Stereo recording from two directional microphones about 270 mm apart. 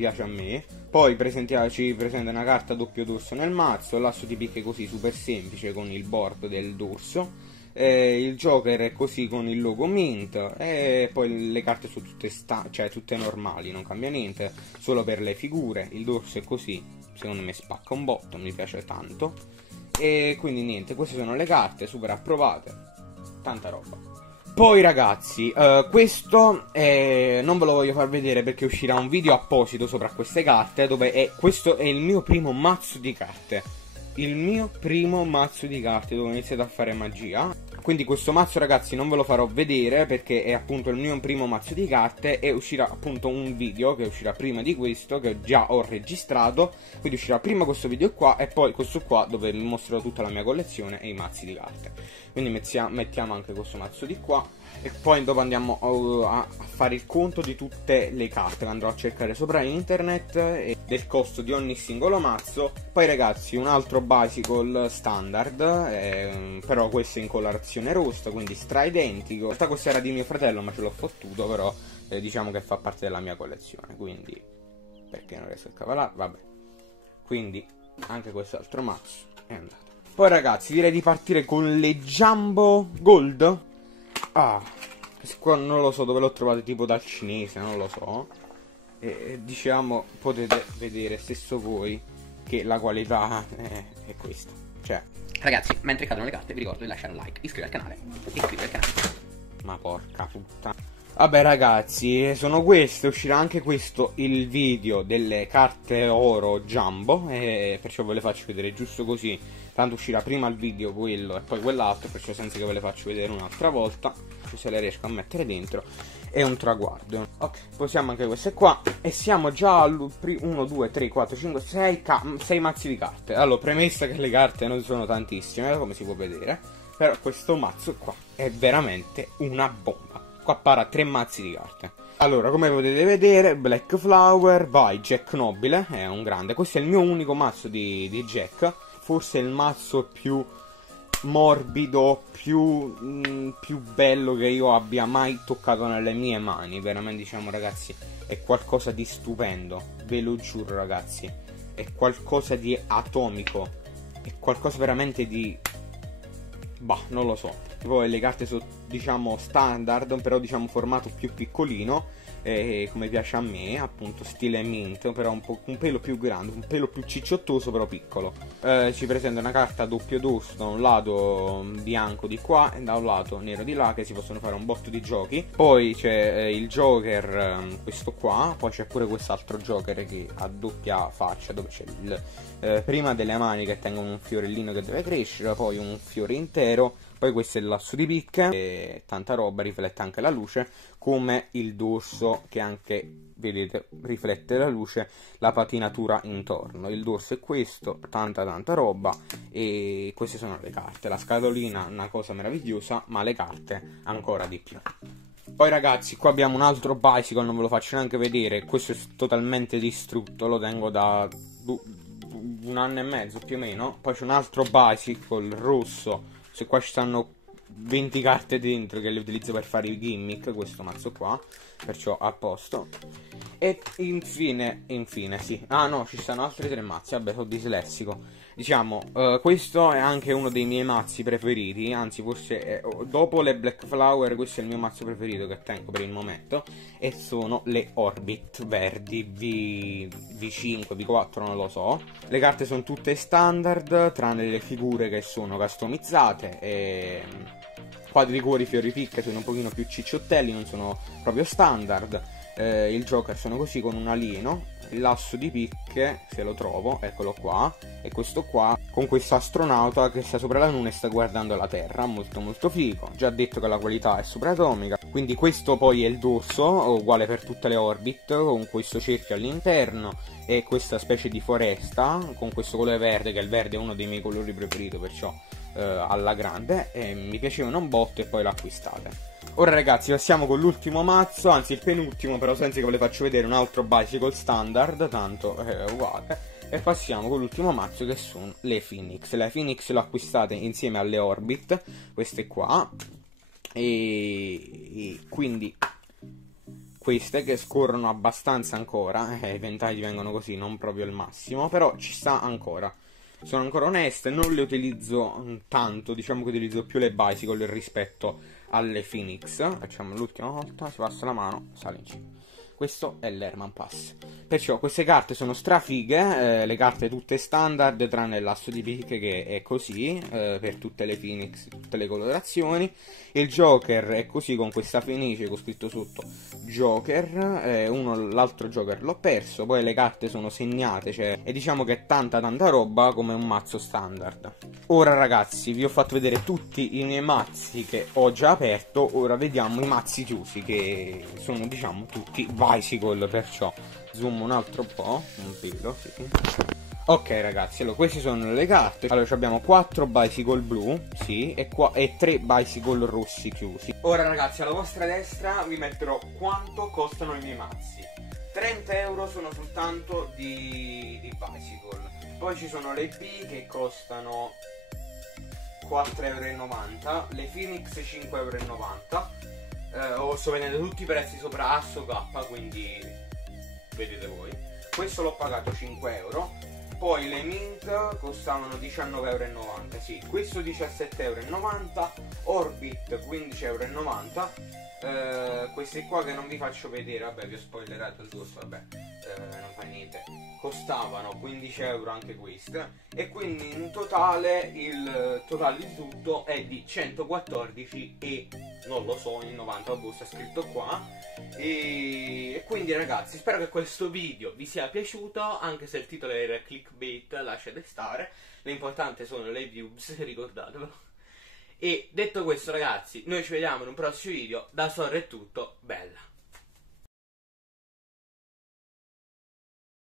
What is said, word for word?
piace a me. Poi presenta, ci presenta una carta doppio d'urso nel mazzo, l'asso di picche così super semplice con il board del d'urso. Eh, il Joker è così con il logo Mint, e poi le carte sono tutte, sta cioè tutte normali, non cambia niente, solo per le figure. Il dorso è così, secondo me spacca un botto, mi piace tanto. E quindi niente, queste sono le carte, super approvate, tanta roba. Poi ragazzi, uh, questo eh, non ve lo voglio far vedere perché uscirà un video apposito sopra queste carte, dove è, questo è il mio primo mazzo di carte. Il mio primo mazzo di carte dove ho iniziato a fare magia. Quindi questo mazzo ragazzi non ve lo farò vedere perché è appunto il mio primo mazzo di carte, e uscirà appunto un video che uscirà prima di questo, che già ho registrato. Quindi uscirà prima questo video qua e poi questo qua dove vi mostrerò tutta la mia collezione e i mazzi di carte. Quindi mettiamo anche questo mazzo di qua e poi dopo andiamo a fare il conto di tutte le carte che andrò a cercare sopra internet e del costo di ogni singolo mazzo. Poi ragazzi un altro bicycle standard, eh, però questo è in colorazione rossa, quindi stra identico. In realtà questo era di mio fratello ma ce l'ho fottuto, però eh, diciamo che fa parte della mia collezione, quindi perché non riesco a cavalare, vabbè. Quindi anche quest'altro mazzo è andato. Poi ragazzi direi di partire con le Jumbo Gold. Ah, qua non lo so dove l'ho trovato, tipo dal cinese, non lo so. E diciamo, potete vedere stesso voi che la qualità è, è questa. Cioè, ragazzi, mentre cadono le carte vi ricordo di lasciare un like, iscrivervi al canale, iscrivervi al canale. Ma porca puttana. Vabbè ragazzi, sono queste, uscirà anche questo il video delle carte oro Jumbo, e perciò ve le faccio vedere giusto così. Tanto uscirà prima il video quello e poi quell'altro, perciò senza che ve le faccio vedere un'altra volta, se le riesco a mettere dentro, è un traguardo. Ok, posiamo anche queste qua e siamo già al uno, due, tre, quattro, cinque, sei, sei mazzi di carte. Allora, premessa che le carte non sono tantissime, come si può vedere, però questo mazzo qua è veramente una bomba. Qua para tre mazzi di carte. Allora, come potete vedere, Black Flower by Jack Nobile, è un grande. Questo è il mio unico mazzo di, di Jack. Forse è il mazzo più morbido, più, mh, più bello che io abbia mai toccato nelle mie mani. Veramente, diciamo ragazzi, è qualcosa di stupendo. Ve lo giuro ragazzi, è qualcosa di atomico. È qualcosa veramente di... bah, non lo so. Poi le carte sono, diciamo, standard, però diciamo formato più piccolino, eh, come piace a me, appunto stile mint, però un, po', un pelo più grande, un pelo più cicciottoso, però piccolo. Eh, ci presenta una carta doppio dorso, da un lato bianco di qua e da un lato nero di là, che si possono fare un botto di giochi. Poi c'è eh, il Joker, eh, questo qua, poi c'è pure quest'altro Joker che ha doppia faccia, dove c'è il, eh, prima delle mani che tengono un fiorellino che deve crescere, poi un fiore intero. Poi questo è il lasso di picche, e tanta roba, riflette anche la luce, come il dorso che anche, vedete, riflette la luce, la patinatura intorno. Il dorso è questo, tanta tanta roba, e queste sono le carte. La scatolina è una cosa meravigliosa, ma le carte ancora di più. Poi ragazzi, qua abbiamo un altro bicycle, non ve lo faccio neanche vedere, questo è totalmente distrutto, lo tengo da un anno e mezzo più o meno. Poi c'è un altro bicycle rosso. Se qua ci stanno venti carte dentro che le utilizzo per fare i gimmick, questo mazzo qua, perciò a posto. E infine, infine, sì. Ah no, ci stanno altri tre mazzi. Vabbè, sono dislessico. Diciamo, uh, questo è anche uno dei miei mazzi preferiti. Anzi, forse eh, dopo le Black Flower, questo è il mio mazzo preferito che tengo per il momento. E sono le Orbit verdi V cinque, V quattro, non lo so. Le carte sono tutte standard, tranne le figure che sono customizzate. E quadri di cuori, fiori picche sono un pochino più cicciottelli, non sono proprio standard. Eh, il Joker sono così con un alieno, il lasso di picche, se lo trovo, eccolo qua, e questo qua con questo astronauta che sta sopra la luna e sta guardando la Terra, molto molto figo. Già detto che la qualità è supratomica. Quindi questo poi è il dorso, uguale per tutte le Orbit, con questo cerchio all'interno e questa specie di foresta con questo colore verde, che il verde è uno dei miei colori preferiti, perciò eh, alla grande, e mi piacevano un botto e poi l'acquistate. Ora ragazzi passiamo con l'ultimo mazzo, anzi il penultimo, però senza che ve le faccio vedere un altro Bicycle standard, tanto è uguale. E passiamo con l'ultimo mazzo, che sono le Phoenix. Le Phoenix le ho acquistate insieme alle Orbit, queste qua, e, e quindi queste che scorrono abbastanza ancora, eh, i ventagli vengono così, non proprio il massimo, però ci sta ancora. Sono ancora oneste, non le utilizzo tanto, diciamo che utilizzo più le Bicycle rispetto alle Phoenix. Facciamo l'ultima volta, si passa la mano, sale in cima. Questo è l'Herman Pass. Perciò queste carte sono strafighe, eh, le carte tutte standard, tranne il lasso di picche che è così, eh, per tutte le Phoenix, tutte le colorazioni. Il Joker è così con questa fenice con scritto sotto Joker, eh, uno l'altro Joker l'ho perso, poi le carte sono segnate, cioè, e diciamo che è tanta tanta roba come un mazzo standard. Ora ragazzi vi ho fatto vedere tutti i miei mazzi che ho già aperto, ora vediamo i mazzi chiusi che sono diciamo tutti Bicycle, perciò zoom un altro po', un pelo, sì. Ok ragazzi, allora queste sono le carte. Allora abbiamo quattro Bicycle blu, sì, e, qua, e tre Bicycle rossi chiusi. Ora ragazzi, alla vostra destra vi metterò quanto costano i miei mazzi. trenta euro sono soltanto di, di Bicycle. Poi ci sono le B che costano quattro euro e novanta, le Phoenix cinque euro e novanta. eh, oh, sto vedendo tutti i prezzi sopra Asso K, quindi vedete voi. Questo l'ho pagato cinque euro. Poi le Mint costavano diciannove euro e novanta, sì, questo diciassette euro e novanta, Orbit quindici euro e novanta, eh, questi qua che non vi faccio vedere, vabbè vi ho spoilerato il dorso, vabbè, eh, non fa niente, costavano quindici euro anche queste, e quindi in totale il totale di tutto è di centoquattordici e non lo so, in novanta, boh, sta scritto qua. E quindi ragazzi, spero che questo video vi sia piaciuto, anche se il titolo era clickbait, lasciate stare, l'importante sono le views, ricordatevelo. E detto questo ragazzi, noi ci vediamo in un prossimo video, da Sorre è tutto, bella!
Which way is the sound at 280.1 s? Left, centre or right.
Left.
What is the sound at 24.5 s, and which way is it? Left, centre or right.
Speech, left.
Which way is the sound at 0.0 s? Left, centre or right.
Left.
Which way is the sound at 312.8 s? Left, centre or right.
Left.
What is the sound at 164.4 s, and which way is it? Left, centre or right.
Speech, left.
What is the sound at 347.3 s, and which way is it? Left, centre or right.
Speech, left.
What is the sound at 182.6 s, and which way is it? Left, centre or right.
Speech, left.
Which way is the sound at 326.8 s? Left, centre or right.
Left.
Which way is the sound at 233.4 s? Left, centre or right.
Left.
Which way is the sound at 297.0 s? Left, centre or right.
Left.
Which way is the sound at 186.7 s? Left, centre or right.
Centre.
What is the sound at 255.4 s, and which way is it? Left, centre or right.
Speech, left.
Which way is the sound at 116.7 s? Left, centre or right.
Left.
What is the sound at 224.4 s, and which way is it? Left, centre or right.
Speech, left.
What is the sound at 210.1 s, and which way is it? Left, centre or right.
Speech, centre.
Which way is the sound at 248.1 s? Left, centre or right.
Left.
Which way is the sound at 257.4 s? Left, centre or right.
Left.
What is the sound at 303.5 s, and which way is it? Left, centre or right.
Speech, left.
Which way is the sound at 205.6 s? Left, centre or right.
Left.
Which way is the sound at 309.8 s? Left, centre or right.
Centre.